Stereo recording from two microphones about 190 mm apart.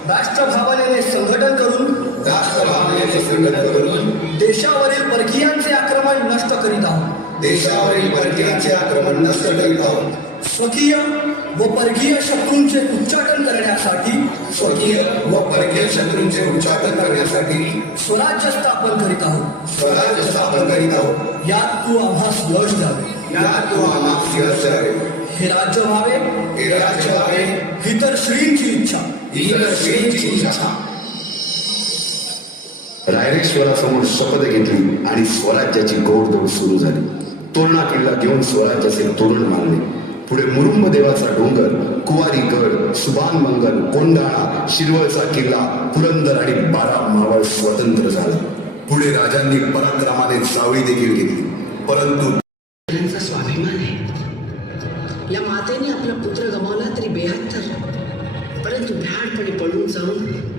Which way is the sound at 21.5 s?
45° left (ahead or behind).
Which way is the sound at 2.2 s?
50° left (ahead or behind).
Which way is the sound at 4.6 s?
45° left (ahead or behind).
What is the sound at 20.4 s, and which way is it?
Music, 45° left (ahead or behind).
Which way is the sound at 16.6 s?
45° left (ahead or behind).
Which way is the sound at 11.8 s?
45° left (ahead or behind).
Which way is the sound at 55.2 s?
65° left (ahead or behind).